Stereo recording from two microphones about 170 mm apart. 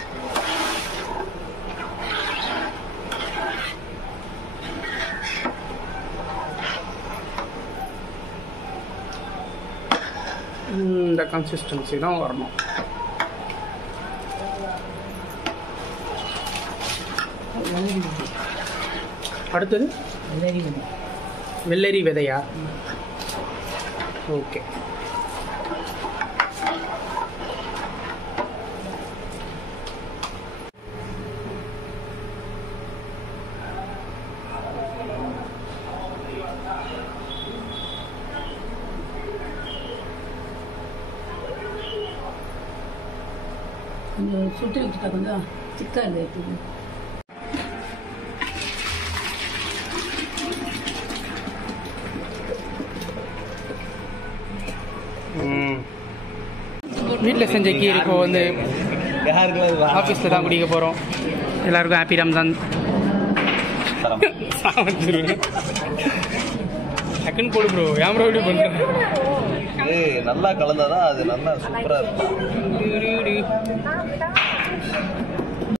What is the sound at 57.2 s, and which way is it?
Speech, 10° right (ahead or behind).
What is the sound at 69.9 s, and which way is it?
A man's voice, 40° right (ahead or behind).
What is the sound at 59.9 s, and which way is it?
Speech, 10° right (ahead or behind).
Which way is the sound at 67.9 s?
10° right (ahead or behind).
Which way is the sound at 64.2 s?
5° right (ahead or behind).